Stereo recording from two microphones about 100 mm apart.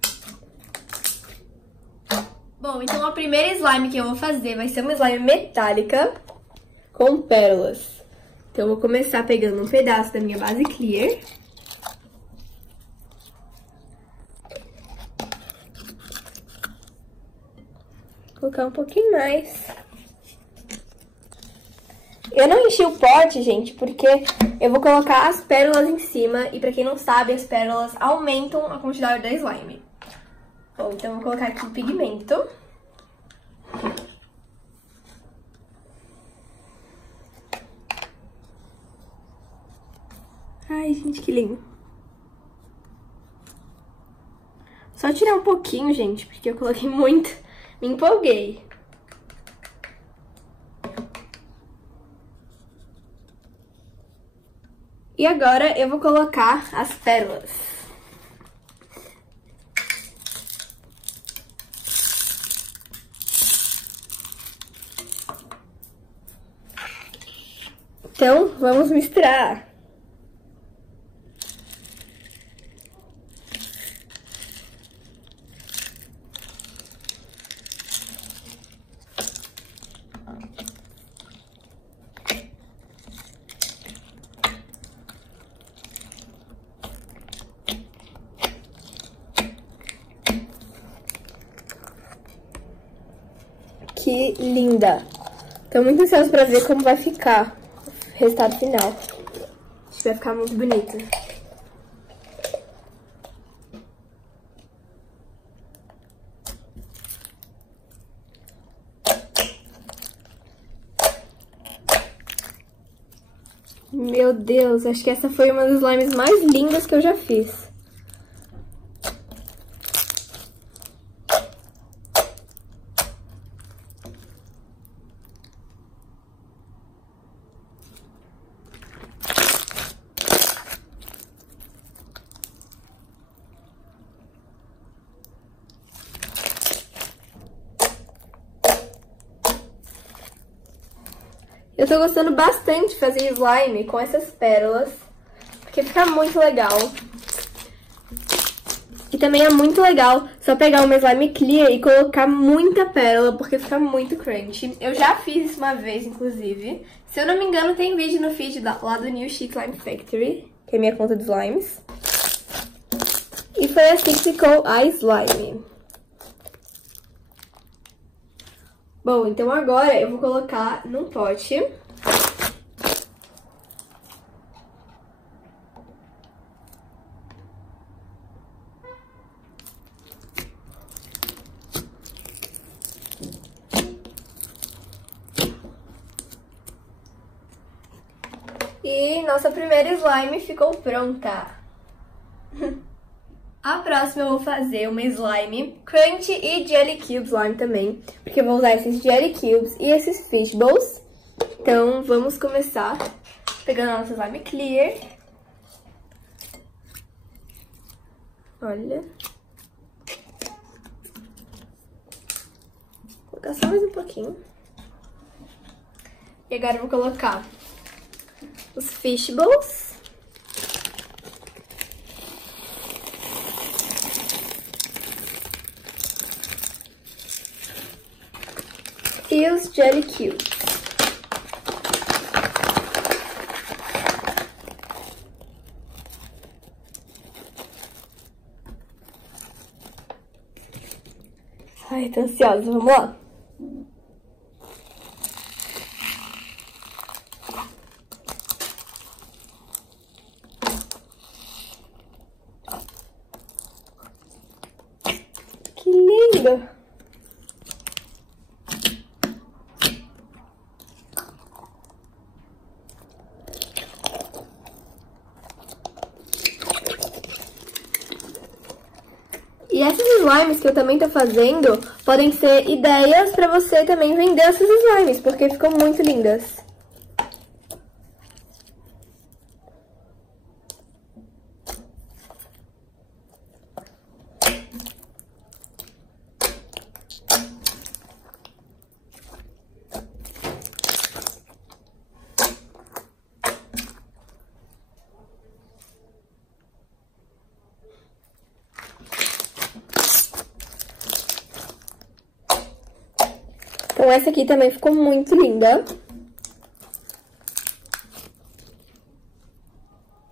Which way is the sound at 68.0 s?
15° left (ahead or behind).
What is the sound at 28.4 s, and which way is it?
A woman's voice, 5° left (ahead or behind).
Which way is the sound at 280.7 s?
55° left (ahead or behind).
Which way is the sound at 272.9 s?
20° left (ahead or behind).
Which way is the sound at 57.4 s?
10° left (ahead or behind).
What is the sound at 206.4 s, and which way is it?
Filing, 50° left (ahead or behind).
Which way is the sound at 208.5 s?
15° left (ahead or behind).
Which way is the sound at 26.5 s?
20° left (ahead or behind).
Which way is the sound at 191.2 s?
Centre (ahead or behind).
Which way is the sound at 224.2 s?
55° left (ahead or behind).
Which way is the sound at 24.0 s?
Centre (ahead or behind).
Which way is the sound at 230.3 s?
15° right (ahead or behind).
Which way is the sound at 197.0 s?
25° left (ahead or behind).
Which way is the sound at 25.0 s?
20° left (ahead or behind).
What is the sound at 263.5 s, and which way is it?
Biting, 60° left (ahead or behind).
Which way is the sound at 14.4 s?
30° left (ahead or behind).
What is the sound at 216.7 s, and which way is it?
Speech, 5° left (ahead or behind).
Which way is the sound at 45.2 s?
5° left (ahead or behind).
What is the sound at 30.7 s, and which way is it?
A woman's voice, 5° left (ahead or behind).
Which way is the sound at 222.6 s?
15° left (ahead or behind).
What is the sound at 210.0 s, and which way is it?
Music, 30° left (ahead or behind).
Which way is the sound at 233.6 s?
Centre (ahead or behind).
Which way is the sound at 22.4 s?
5° left (ahead or behind).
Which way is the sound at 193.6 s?
10° left (ahead or behind).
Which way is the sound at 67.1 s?
55° right (ahead or behind).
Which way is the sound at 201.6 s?
10° left (ahead or behind).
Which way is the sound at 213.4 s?
Centre (ahead or behind).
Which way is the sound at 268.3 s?
15° left (ahead or behind).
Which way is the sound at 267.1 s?
40° left (ahead or behind).